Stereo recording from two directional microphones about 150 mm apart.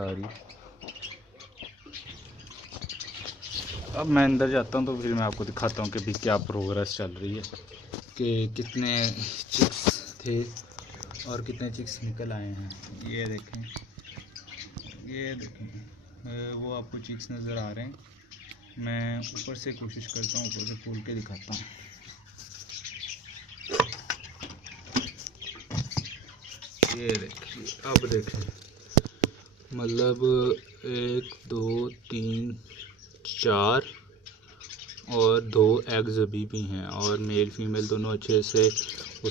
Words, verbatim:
अब मैं अंदर जाता हूँ तो फिर मैं आपको दिखाता हूँ कि भी क्या प्रोग्रेस चल रही है, कि कितने चिक्स थे और कितने चिक्स निकल आए हैं। ये देखें, ये देखें, वो आपको चिक्स नज़र आ रहे हैं। मैं ऊपर से कोशिश करता हूँ, ऊपर से खोल के दिखाता हूँ। ये देखिए, अब देखें, मतलब एक दो तीन चार और दो एग्स अभी भी हैं और मेल फीमेल दोनों अच्छे से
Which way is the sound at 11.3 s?
50° left (ahead or behind).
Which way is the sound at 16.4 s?
90° left.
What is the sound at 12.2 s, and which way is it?
Speech, 60° left (ahead or behind).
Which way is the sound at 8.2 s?
50° left (ahead or behind).